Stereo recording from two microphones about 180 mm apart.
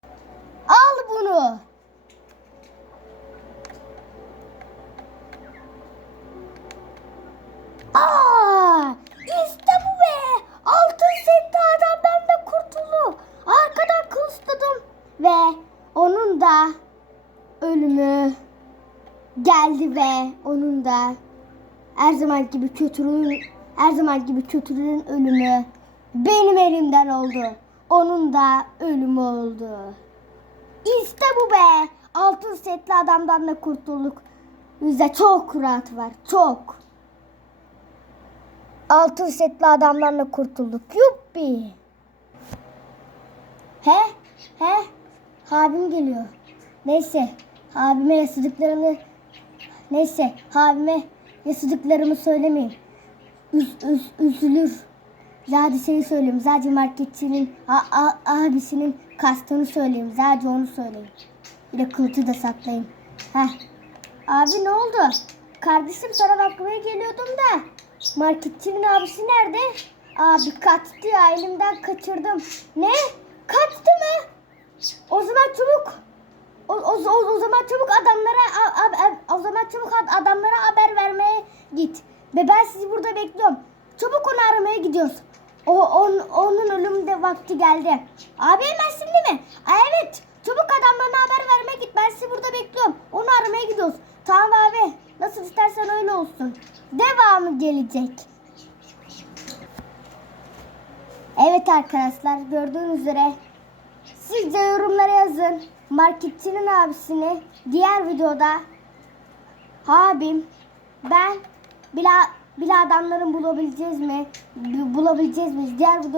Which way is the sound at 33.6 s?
25° right (ahead or behind).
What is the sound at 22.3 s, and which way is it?
A woman's voice, 25° right (ahead or behind).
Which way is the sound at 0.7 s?
20° right (ahead or behind).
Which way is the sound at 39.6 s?
20° right (ahead or behind).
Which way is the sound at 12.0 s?
25° right (ahead or behind).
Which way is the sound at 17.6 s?
20° right (ahead or behind).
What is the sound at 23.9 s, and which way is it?
A child's voice, 25° right (ahead or behind).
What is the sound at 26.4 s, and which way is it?
A child's voice, 15° right (ahead or behind).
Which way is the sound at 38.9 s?
20° right (ahead or behind).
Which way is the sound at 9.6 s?
20° right (ahead or behind).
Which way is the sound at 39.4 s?
Centre (ahead or behind).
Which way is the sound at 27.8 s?
25° right (ahead or behind).